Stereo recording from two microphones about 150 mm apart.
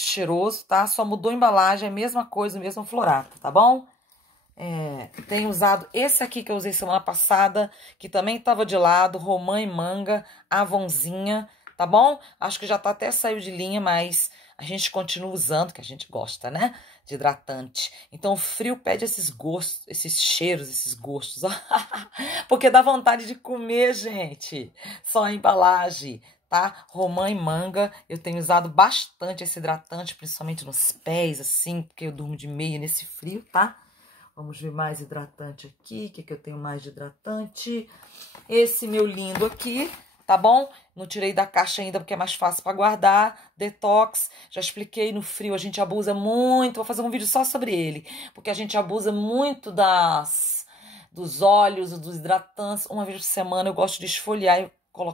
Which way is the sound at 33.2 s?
30° left (ahead or behind).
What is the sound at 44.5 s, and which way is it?
Speech, centre (ahead or behind).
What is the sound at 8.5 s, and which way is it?
Speech, 5° left (ahead or behind).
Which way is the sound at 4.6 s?
35° left (ahead or behind).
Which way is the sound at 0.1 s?
Centre (ahead or behind).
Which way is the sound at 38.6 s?
25° left (ahead or behind).